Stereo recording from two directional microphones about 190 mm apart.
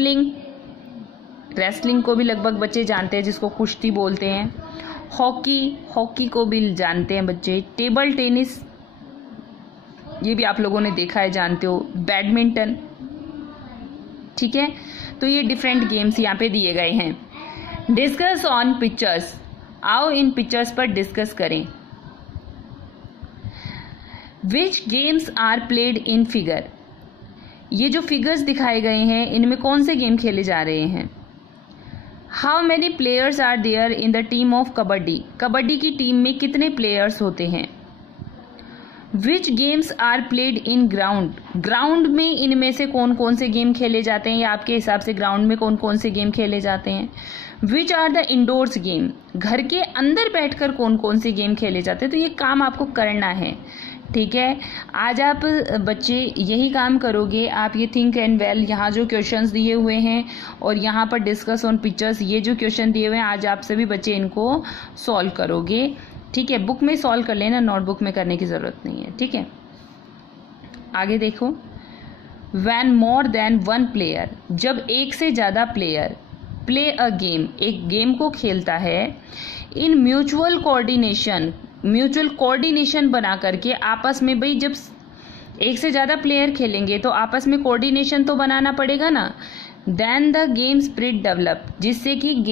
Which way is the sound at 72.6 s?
15° left (ahead or behind).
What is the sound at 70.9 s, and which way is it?
A woman's voice, 20° left (ahead or behind).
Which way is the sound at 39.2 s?
15° left (ahead or behind).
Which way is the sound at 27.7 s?
15° left (ahead or behind).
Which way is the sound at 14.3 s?
15° left (ahead or behind).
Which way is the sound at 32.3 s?
15° left (ahead or behind).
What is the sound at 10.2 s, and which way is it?
A woman's voice, 15° left (ahead or behind).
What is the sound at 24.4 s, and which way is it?
A woman's voice, 10° left (ahead or behind).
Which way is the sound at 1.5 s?
20° left (ahead or behind).